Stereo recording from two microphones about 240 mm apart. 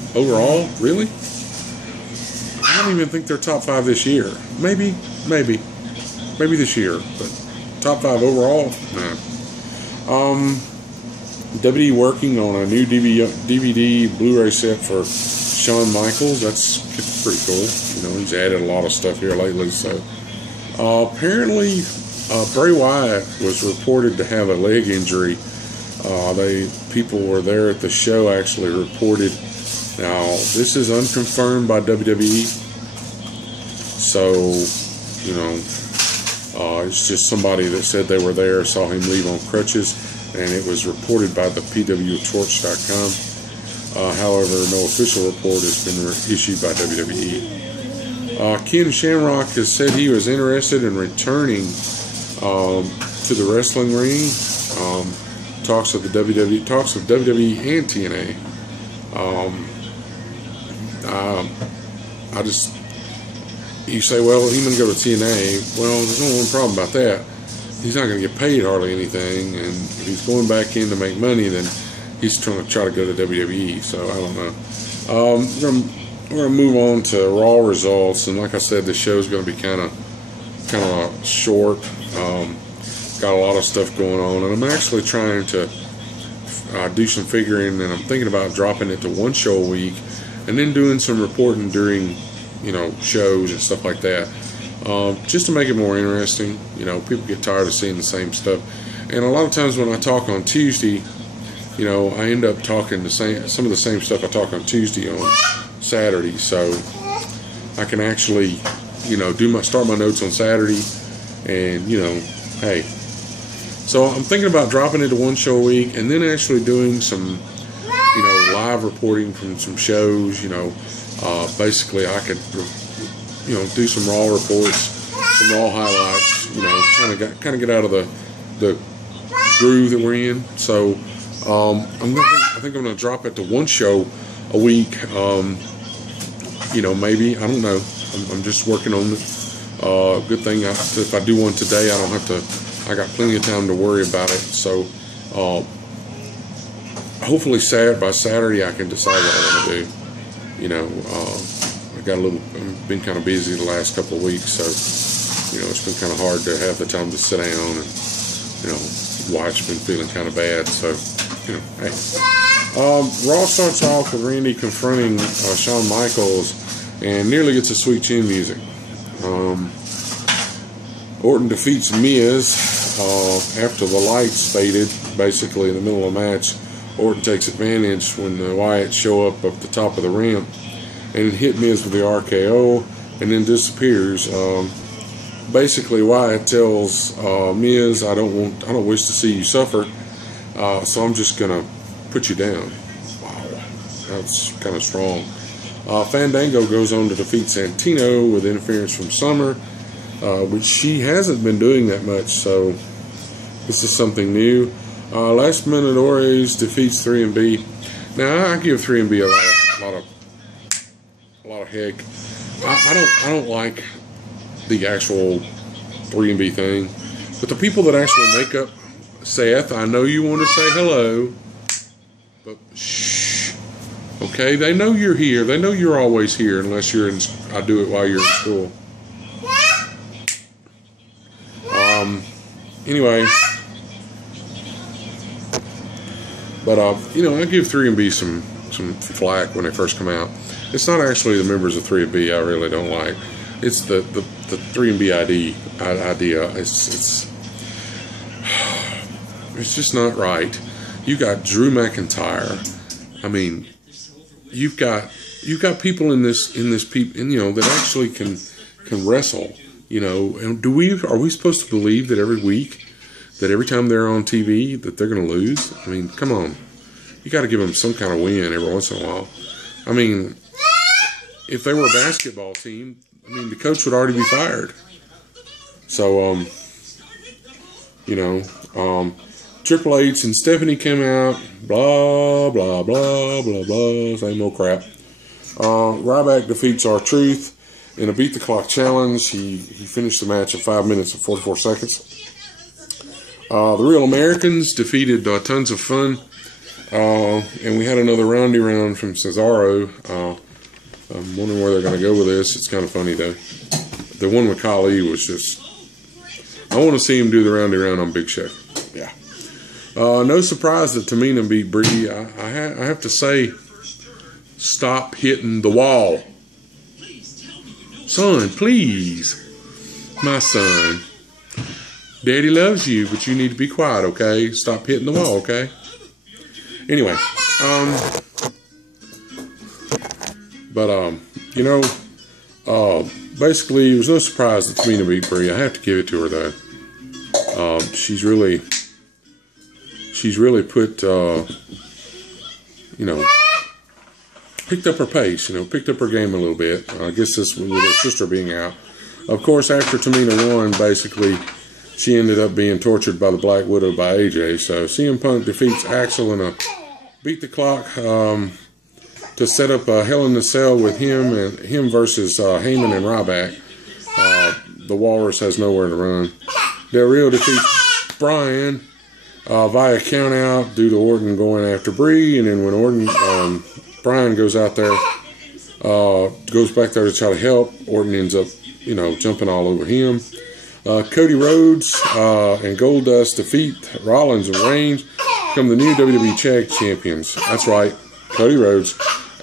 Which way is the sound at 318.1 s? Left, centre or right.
Centre.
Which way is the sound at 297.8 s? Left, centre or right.
Centre.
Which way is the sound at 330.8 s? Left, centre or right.
Centre.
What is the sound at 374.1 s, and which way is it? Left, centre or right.
Speech, centre.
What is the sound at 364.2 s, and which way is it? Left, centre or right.
Children playing, left.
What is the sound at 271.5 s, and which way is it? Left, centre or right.
Speech, centre.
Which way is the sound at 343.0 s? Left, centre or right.
Centre.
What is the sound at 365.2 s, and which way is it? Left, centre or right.
Speech, centre.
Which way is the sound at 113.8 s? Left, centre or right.
Centre.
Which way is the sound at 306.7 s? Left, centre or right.
Centre.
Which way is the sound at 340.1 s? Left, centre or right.
Centre.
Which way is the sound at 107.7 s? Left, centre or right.
Centre.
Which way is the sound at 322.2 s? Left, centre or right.
Centre.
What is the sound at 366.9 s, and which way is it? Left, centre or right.
Speech, centre.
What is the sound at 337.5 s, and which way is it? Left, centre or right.
Speech, centre.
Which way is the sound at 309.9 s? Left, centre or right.
Centre.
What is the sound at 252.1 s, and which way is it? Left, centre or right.
Speech, centre.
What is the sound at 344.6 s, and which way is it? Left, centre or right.
Speech, centre.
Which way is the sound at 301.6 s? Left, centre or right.
Centre.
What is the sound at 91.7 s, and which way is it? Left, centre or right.
Speech, centre.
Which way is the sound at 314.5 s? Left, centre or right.
Centre.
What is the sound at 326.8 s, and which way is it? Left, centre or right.
Speech, centre.